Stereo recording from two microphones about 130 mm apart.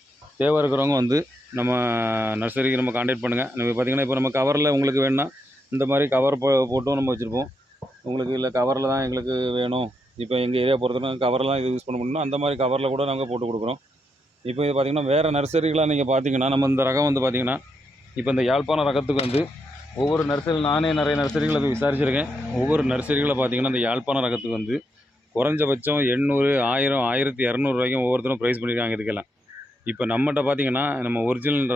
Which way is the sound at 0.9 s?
25° right (ahead or behind).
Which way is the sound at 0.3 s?
15° right (ahead or behind).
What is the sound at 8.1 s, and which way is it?
Speech, 35° right (ahead or behind).